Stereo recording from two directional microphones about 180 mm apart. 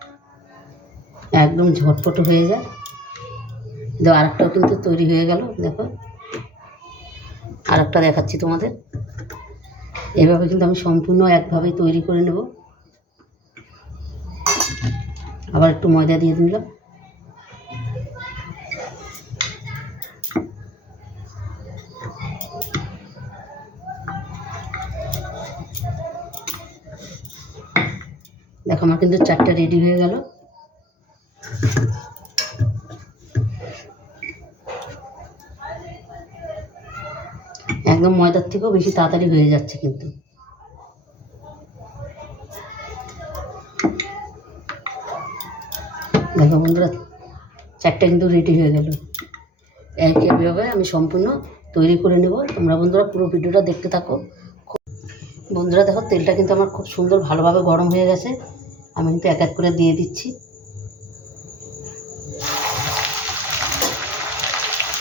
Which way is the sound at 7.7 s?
65° right (ahead or behind).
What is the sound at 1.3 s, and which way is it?
Speech, 55° right (ahead or behind).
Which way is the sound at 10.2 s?
55° right (ahead or behind).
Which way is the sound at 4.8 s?
55° right (ahead or behind).